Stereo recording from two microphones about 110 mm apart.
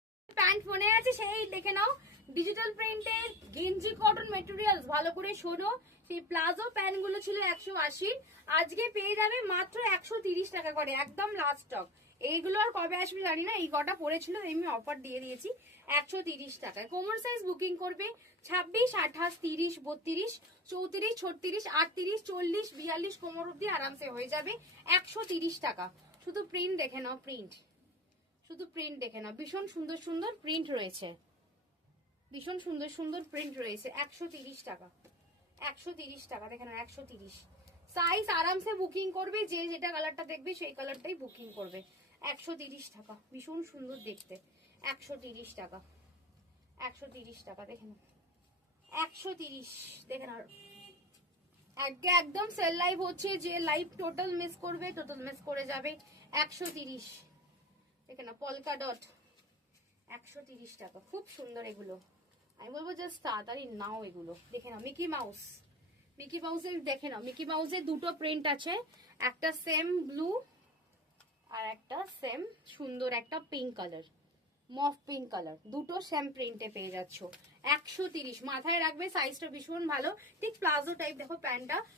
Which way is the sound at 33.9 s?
25° right (ahead or behind).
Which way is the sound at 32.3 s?
50° right (ahead or behind).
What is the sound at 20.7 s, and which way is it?
Speech, 35° right (ahead or behind).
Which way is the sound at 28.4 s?
30° right (ahead or behind).